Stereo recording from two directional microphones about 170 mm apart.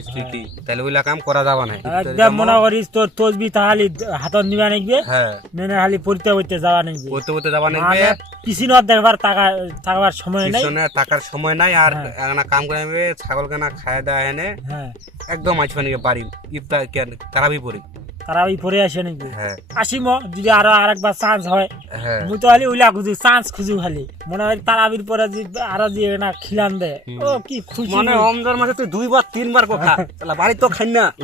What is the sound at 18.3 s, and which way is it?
Speech, 10° right (ahead or behind).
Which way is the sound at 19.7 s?
5° right (ahead or behind).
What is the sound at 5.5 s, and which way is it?
Speech, 15° right (ahead or behind).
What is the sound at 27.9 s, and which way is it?
Speech, 30° right (ahead or behind).